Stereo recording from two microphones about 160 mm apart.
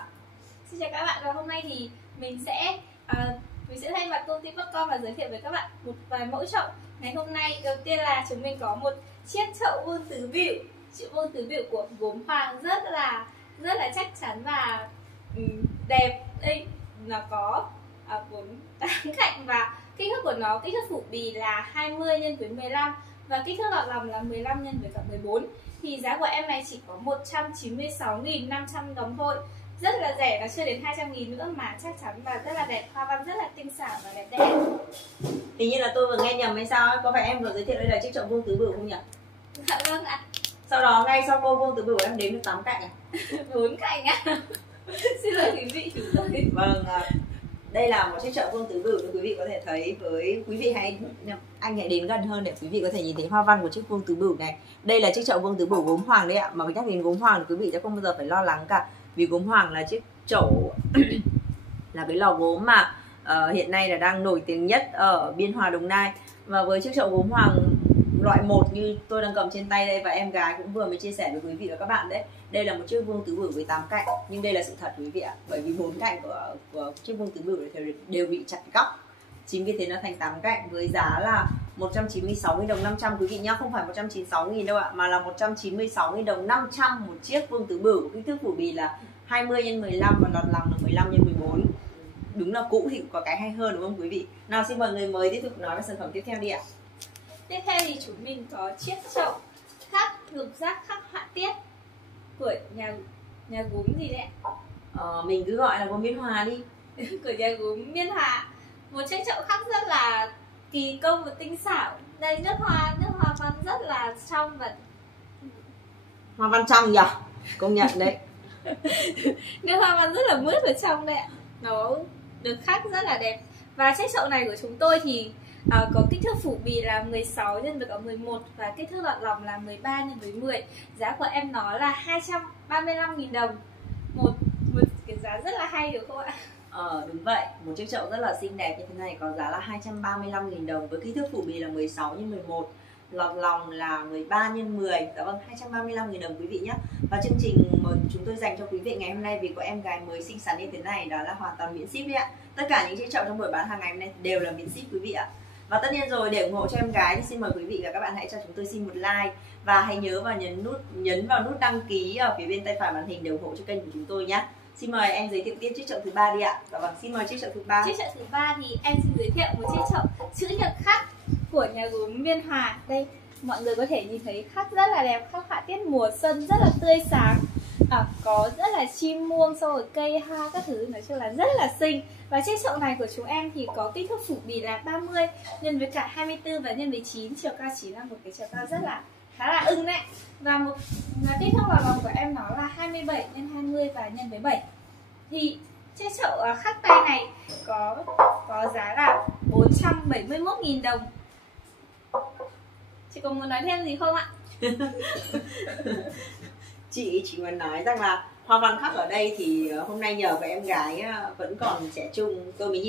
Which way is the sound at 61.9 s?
15° right (ahead or behind).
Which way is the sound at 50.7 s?
20° right (ahead or behind).